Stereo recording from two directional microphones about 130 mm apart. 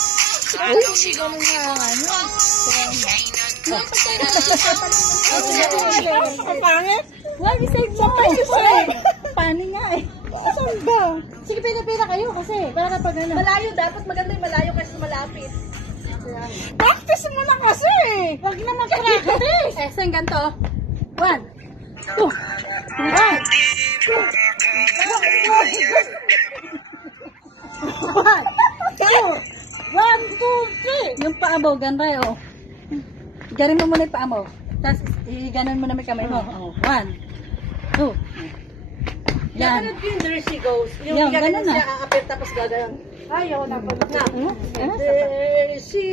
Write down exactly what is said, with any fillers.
지금 사랑하는 pangit? Why you say paano nga eh? Saan ba? Sige, pila-pila kayo kasi para pag ano. Malayo, dapat maganda yung malayo kasi malapit. Practice mo na kasi! Huwag naman practice! Eh, saan ganito? One, two, one, two, one, two, one, two, three. Yung paa mo, ganda oh. Garin mo muna yung paa mo. Tapos, i-ganon mo na may kamay mo. One, two. Yan. There she goes. Yung gano'n na. Siya aapit tapos gagawin. Ayaw, napalot na. There she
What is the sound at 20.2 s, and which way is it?
A woman's voice, centre (ahead or behind).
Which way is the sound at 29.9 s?
35° left (ahead or behind).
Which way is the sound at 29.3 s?
30° left (ahead or behind).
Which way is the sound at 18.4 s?
45° left (ahead or behind).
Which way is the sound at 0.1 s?
25° right (ahead or behind).